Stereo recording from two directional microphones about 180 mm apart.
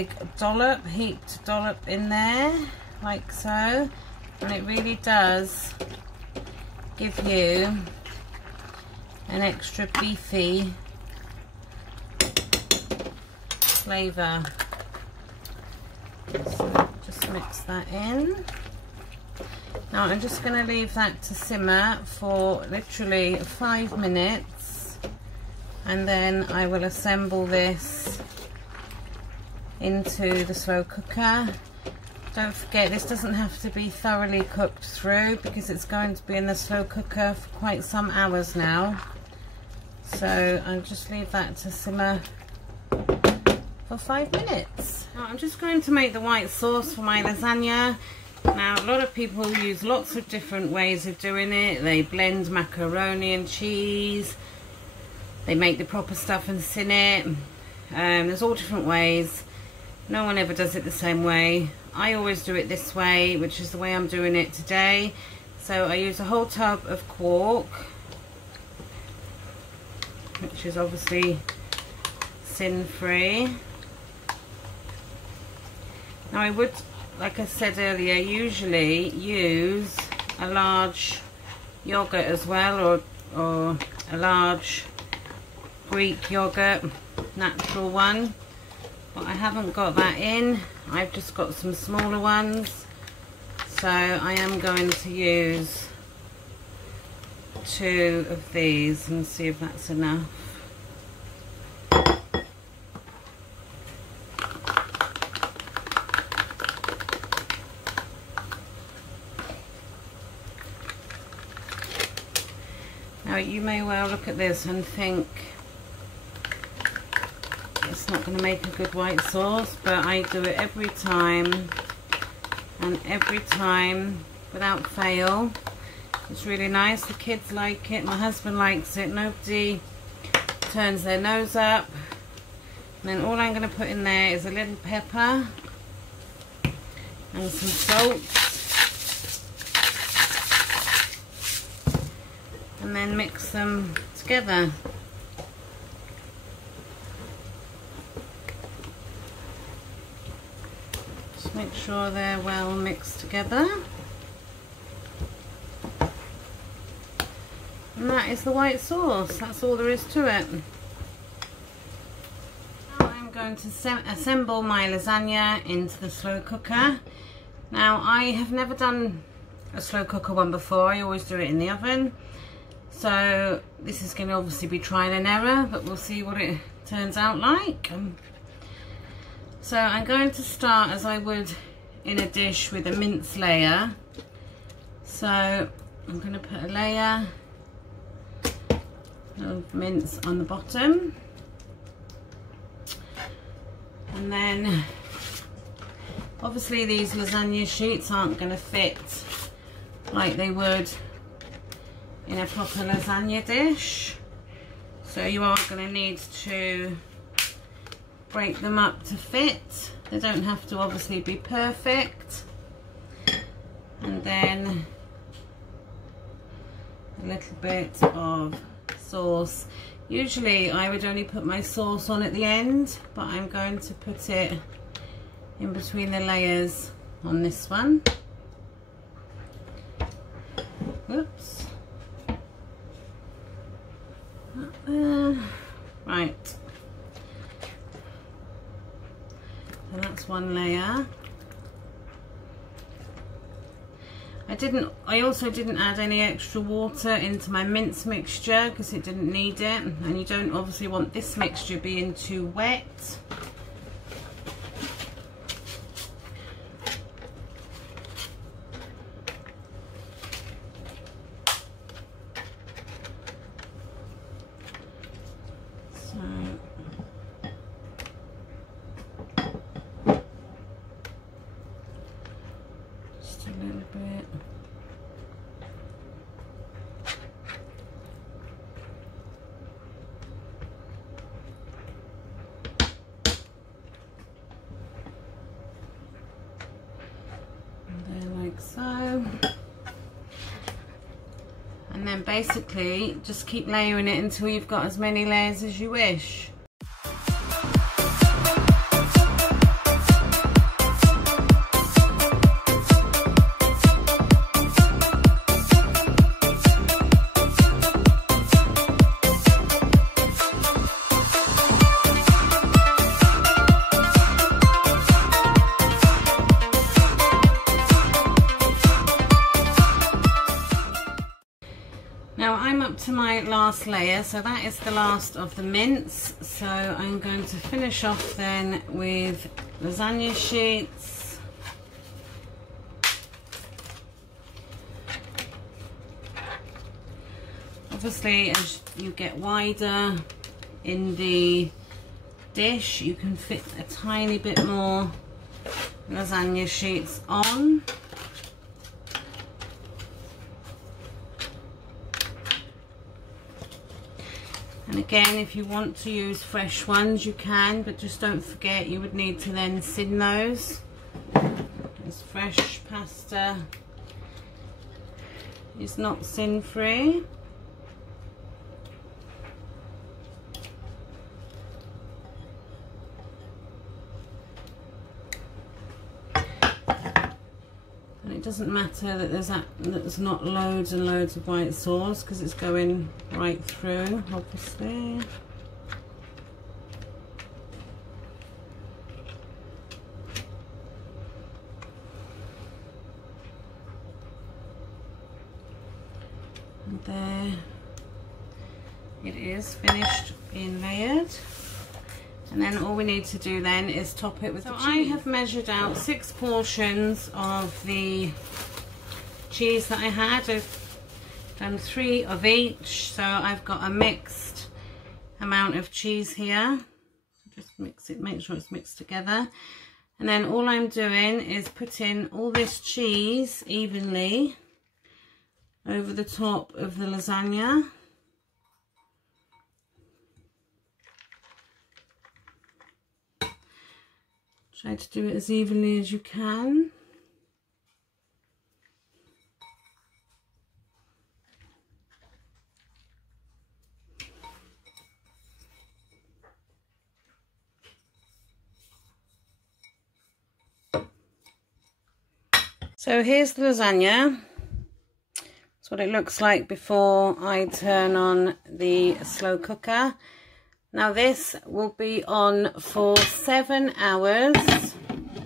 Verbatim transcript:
A dollop, heaped dollop in there, like so, and it really does give you an extra beefy flavour. So just mix that in. Now I'm just going to leave that to simmer for literally five minutes, and then I will assemble this into the slow cooker. Don't forget, this doesn't have to be thoroughly cooked through because it's going to be in the slow cooker for quite some hours now. So I'll just leave that to simmer for five minutes. Now I'm just going to make the white sauce for my lasagna. Now a lot of people use lots of different ways of doing it. They blend macaroni and cheese, they make the proper stuff and sin it. Um, there's all different ways. No one ever does it the same way. I always do it this way, which is the way I'm doing it today. So I use a whole tub of quark, which is obviously sin free. Now I would, like I said earlier, usually use a large yogurt as well, or, or a large Greek yogurt, natural one. But I haven't got that in. I've just got some smaller ones, so I am going to use two of these and see if that's enough. Now you may well look at this and think it's not going to make a good white sauce, but I do it every time, and every time without fail. It's really nice. The kids like it, my husband likes it, nobody turns their nose up. And then all I'm going to put in there is a little pepper and some salt, and then mix them together. Make sure they're well mixed together, and that is the white sauce. That's all there is to it. Now I'm going to assemble my lasagna into the slow cooker. Now I have never done a slow cooker one before. I always do it in the oven, so this is going to obviously be trial and error, but we'll see what it turns out like. Um, So I'm going to start as I would in a dish with a mince layer. So I'm going to put a layer of mince on the bottom, and then obviously these lasagna sheets aren't going to fit like they would in a proper lasagna dish, so you are going to need to break them up to fit. They don't have to obviously be perfect. And then a little bit of sauce. Usually I would only put my sauce on at the end, but I'm going to put it in between the layers on this one. Whoops. Up there. Right. So that's one layer. I didn't. I also didn't add any extra water into my mince mixture because it didn't need it, and you don't obviously want this mixture being too wet. So, and then basically just keep layering it until you've got as many layers as you wish. Now I'm up to my last layer, so that is the last of the mince. So I'm going to finish off then with lasagna sheets. Obviously, as you get wider in the dish, you can fit a tiny bit more lasagna sheets on. And again, if you want to use fresh ones, you can, but just don't forget you would need to then sin those. This fresh pasta is not sin free. And it doesn't matter that there's, that there's not loads and loads of white sauce because it's going right through, obviously. And there it is, finished being layered. And then all we need to do then is top it with so the cheese. I have measured out six portions of the cheese that I had. I've done three of each, so I've got a mixed amount of cheese here. Just mix it, make sure it's mixed together. And then all I'm doing is putting all this cheese evenly over the top of the lasagna. Try to do it as evenly as you can. So here's the lasagna. That's what it looks like before I turn on the slow cooker. Now this will be on for seven hours.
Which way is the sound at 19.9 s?
20° left (ahead or behind).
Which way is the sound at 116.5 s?
10° left (ahead or behind).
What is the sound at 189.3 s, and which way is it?
Speech, 15° left (ahead or behind).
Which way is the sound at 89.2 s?
Centre (ahead or behind).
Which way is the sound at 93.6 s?
Centre (ahead or behind).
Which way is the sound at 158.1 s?
Centre (ahead or behind).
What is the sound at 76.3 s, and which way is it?
Speech, 5° right (ahead or behind).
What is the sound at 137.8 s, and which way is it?
A woman's voice, 5° right (ahead or behind).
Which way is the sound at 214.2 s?
15° left (ahead or behind).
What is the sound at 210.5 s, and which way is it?
Speech, 15° left (ahead or behind).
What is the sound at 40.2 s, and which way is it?
Speech, 15° left (ahead or behind).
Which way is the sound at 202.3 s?
15° left (ahead or behind).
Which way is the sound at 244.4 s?
10° left (ahead or behind).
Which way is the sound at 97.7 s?
5° right (ahead or behind).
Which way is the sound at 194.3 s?
10° left (ahead or behind).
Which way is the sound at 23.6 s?
20° left (ahead or behind).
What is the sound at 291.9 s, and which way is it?
A woman's voice, 5° left (ahead or behind).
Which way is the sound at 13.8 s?
25° left (ahead or behind).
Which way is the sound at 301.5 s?
Centre (ahead or behind).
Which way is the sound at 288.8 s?
15° left (ahead or behind).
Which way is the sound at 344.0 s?
10° left (ahead or behind).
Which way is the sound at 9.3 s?
20° left (ahead or behind).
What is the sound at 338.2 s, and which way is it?
Speech, 5° left (ahead or behind).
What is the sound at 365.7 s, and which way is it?
A woman's voice, 5° left (ahead or behind).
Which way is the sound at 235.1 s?
20° right (ahead or behind).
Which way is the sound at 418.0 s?
10° left (ahead or behind).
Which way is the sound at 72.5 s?
5° right (ahead or behind).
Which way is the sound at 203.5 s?
Centre (ahead or behind).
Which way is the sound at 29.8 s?
20° left (ahead or behind).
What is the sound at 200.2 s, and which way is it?
Speech, 20° left (ahead or behind).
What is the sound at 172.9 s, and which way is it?
Speech, centre (ahead or behind).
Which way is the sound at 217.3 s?
15° left (ahead or behind).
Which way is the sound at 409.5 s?
Centre (ahead or behind).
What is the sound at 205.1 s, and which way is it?
Speech, centre (ahead or behind).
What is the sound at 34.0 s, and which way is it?
Speech, 20° left (ahead or behind).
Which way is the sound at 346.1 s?
Centre (ahead or behind).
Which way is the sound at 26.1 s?
20° left (ahead or behind).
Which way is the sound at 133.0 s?
Centre (ahead or behind).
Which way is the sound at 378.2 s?
20° left (ahead or behind).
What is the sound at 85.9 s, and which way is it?
Speech, 5° right (ahead or behind).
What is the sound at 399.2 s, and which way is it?
Speech, centre (ahead or behind).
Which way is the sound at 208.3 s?
15° left (ahead or behind).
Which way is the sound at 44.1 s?
25° left (ahead or behind).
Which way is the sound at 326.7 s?
10° left (ahead or behind).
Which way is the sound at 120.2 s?
5° left (ahead or behind).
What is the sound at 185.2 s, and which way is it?
Speech, 15° left (ahead or behind).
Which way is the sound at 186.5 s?
5° left (ahead or behind).